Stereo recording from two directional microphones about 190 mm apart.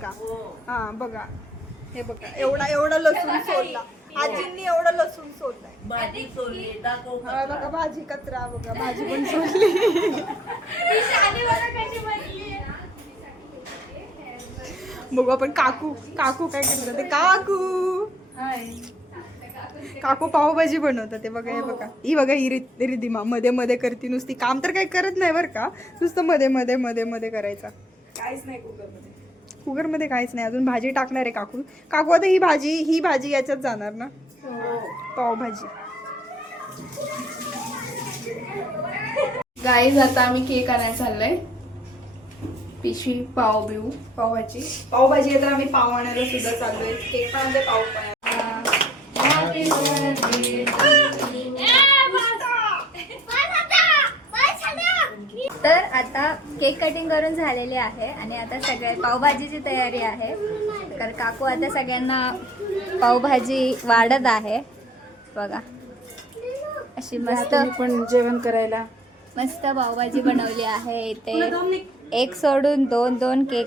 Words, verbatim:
का? हा बघा, हे बघा एवढा एवढा लसूण सोलला आजींनी, एवढा लसूण सोललाय. भाजी सोलली, दाखव बघा भाजी कचरा, बघा भाजी पण सोलली. बघू आपण काकू काकू काय करतात ते. काकू काकू पावभाजी बनवतात ते बघा. हे बघा ही बघा ही रिधिमा मध्ये मध्ये करते नुसती, काम तर काही करत नाही बरं का, नुसतं मध्ये मध्ये मध्ये मध्ये करायचा. काहीच नाही कुकरमध्ये, कुकरमध्ये काहीच नाही. अजून भाजी टाकणार आहे काकू. काकू आता ही भाजी ही भाजी याच्यात जाणार ना, पावभाजी. गाईज आता आम्ही केक आणायला चाललोय, पिशवी पाव बिऊ पावभाजी पावभाजी तर आम्ही पाव आणायला सुद्धा चाललोय. केक पण आणते, पाव पण. तर आता केक कटिंग करून झालेली आहे आणि आता सगळ्या पावभाजीची तयारी आहे. तर काकू आता सगळ्यांना पावभाजी वाढत आहे बघा. अशी मस्त पण जेवण करायला मस्त पावभाजी बनवली आहे इथे. एक सोडून दोन दोन केक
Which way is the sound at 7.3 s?
Centre (ahead or behind).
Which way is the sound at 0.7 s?
10° left (ahead or behind).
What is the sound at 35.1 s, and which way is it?
A woman's voice, 5° left (ahead or behind).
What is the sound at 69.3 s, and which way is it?
A woman's voice, 35° right (ahead or behind).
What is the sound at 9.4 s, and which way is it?
A woman's voice, centre (ahead or behind).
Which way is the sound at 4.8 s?
Centre (ahead or behind).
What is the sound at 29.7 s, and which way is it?
A woman's voice, 5° left (ahead or behind).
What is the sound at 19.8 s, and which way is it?
A woman's voice, centre (ahead or behind).